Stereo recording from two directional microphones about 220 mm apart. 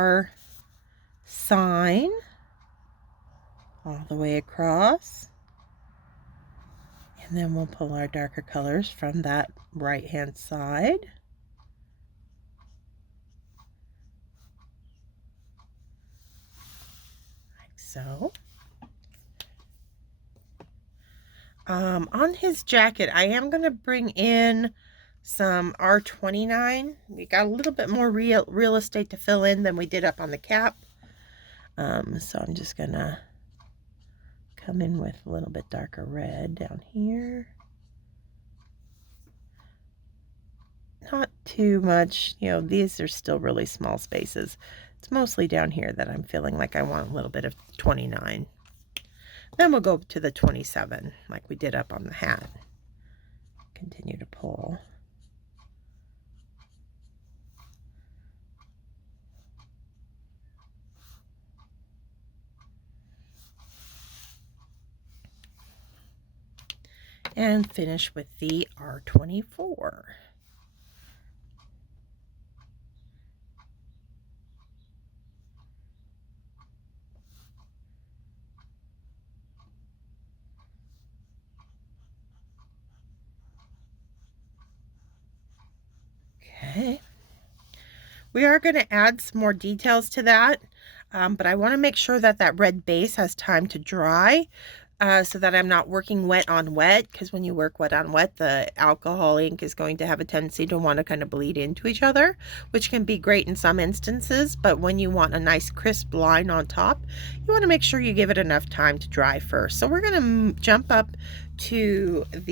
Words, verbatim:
star sign all the way across. And then we'll pull our darker colors from that right hand side. Like so. Um, on his jacket, I am going to bring in some R twenty-nine. We got a little bit more real, real estate to fill in than we did up on the cap. Um, so I'm just going to come in with a little bit darker red down here. Not too much. You know, these are still really small spaces. It's mostly down here that I'm feeling like I want a little bit of twenty-nine. Then we'll go to the twenty-seven like we did up on the hat. Continue to pull. And finish with the R twenty-four. Okay. We are going to add some more details to that, um, but I want to make sure that that red base has time to dry. Uh, so that I'm not working wet on wet, because when you work wet on wet, the alcohol ink is going to have a tendency to want to kind of bleed into each other, which can be great in some instances, but when you want a nice crisp line on top, you want to make sure you give it enough time to dry first. So we're going to jump up to the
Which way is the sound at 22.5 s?
50° right (ahead or behind).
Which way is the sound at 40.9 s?
45° right (ahead or behind).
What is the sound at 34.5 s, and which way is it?
Speech, 45° right (ahead or behind).